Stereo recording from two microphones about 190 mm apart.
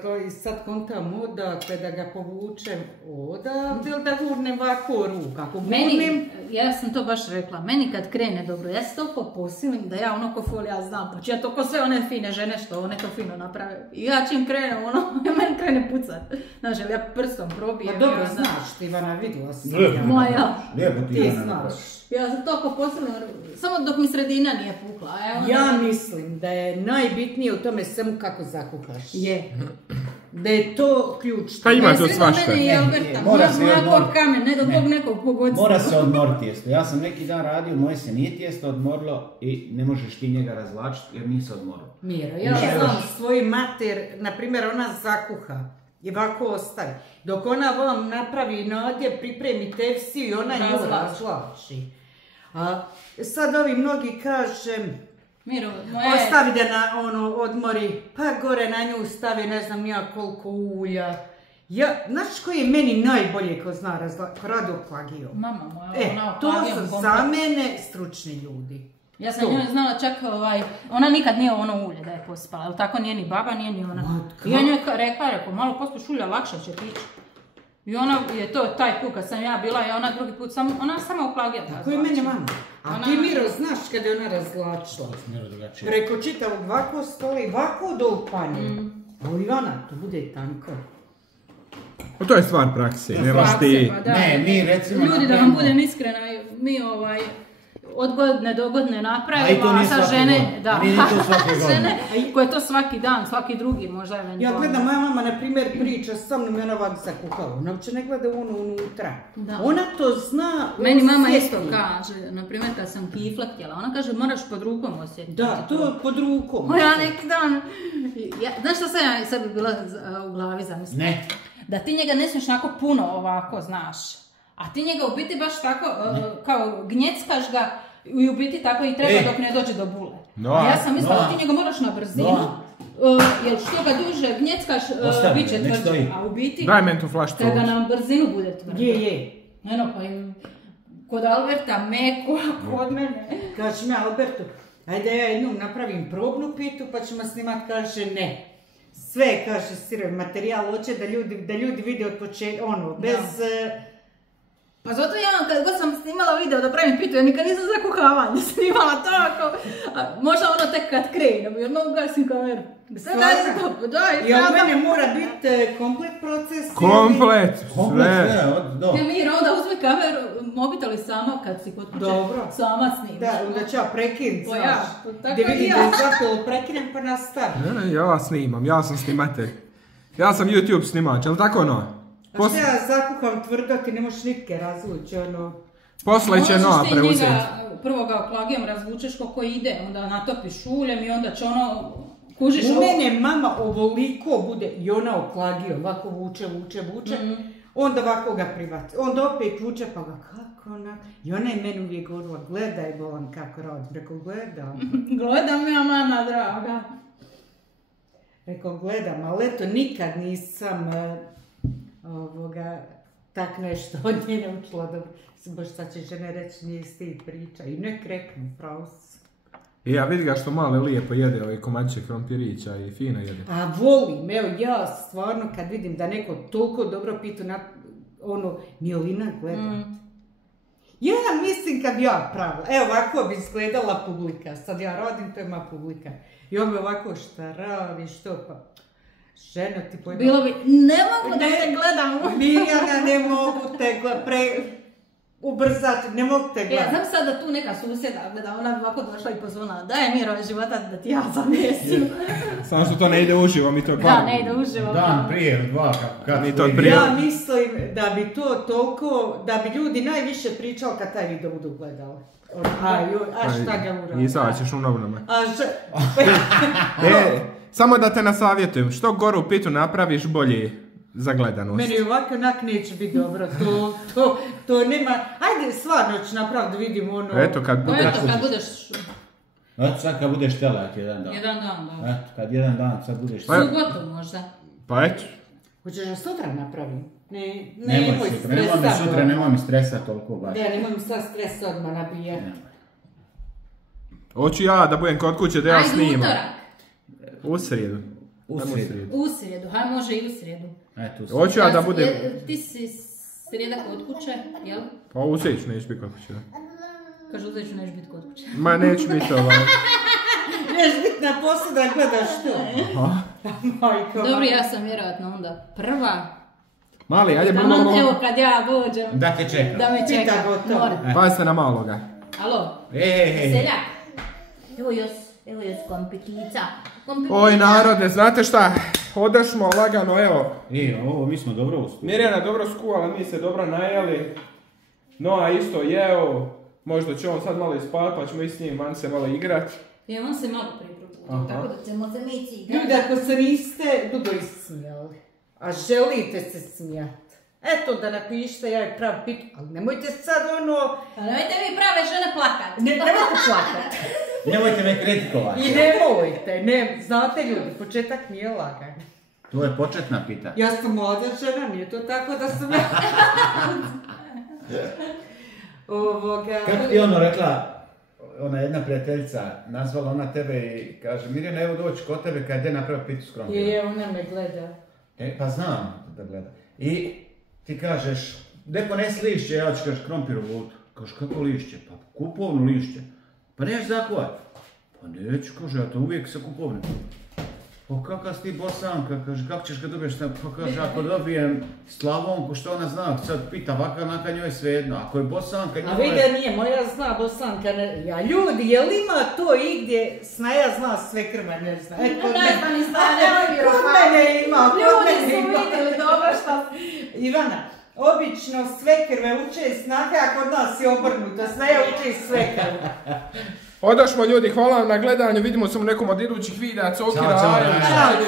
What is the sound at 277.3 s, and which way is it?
Speech, 5° left (ahead or behind).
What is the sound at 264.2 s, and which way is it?
Speech, 5° right (ahead or behind).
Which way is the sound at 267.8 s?
25° right (ahead or behind).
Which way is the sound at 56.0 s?
Centre (ahead or behind).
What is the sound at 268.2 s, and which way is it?
Speech, centre (ahead or behind).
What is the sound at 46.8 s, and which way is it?
Speech, 5° right (ahead or behind).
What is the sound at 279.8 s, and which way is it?
Speech, 40° right (ahead or behind).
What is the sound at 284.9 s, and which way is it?
A man's voice, centre (ahead or behind).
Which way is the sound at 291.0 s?
30° left (ahead or behind).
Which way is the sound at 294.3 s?
30° right (ahead or behind).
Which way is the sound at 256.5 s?
Centre (ahead or behind).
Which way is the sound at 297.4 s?
5° left (ahead or behind).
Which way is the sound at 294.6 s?
10° right (ahead or behind).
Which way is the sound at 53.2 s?
Centre (ahead or behind).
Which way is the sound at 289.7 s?
25° right (ahead or behind).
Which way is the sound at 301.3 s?
10° left (ahead or behind).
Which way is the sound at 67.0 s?
5° right (ahead or behind).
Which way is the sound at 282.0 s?
40° right (ahead or behind).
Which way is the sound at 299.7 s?
60° left (ahead or behind).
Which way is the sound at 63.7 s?
5° right (ahead or behind).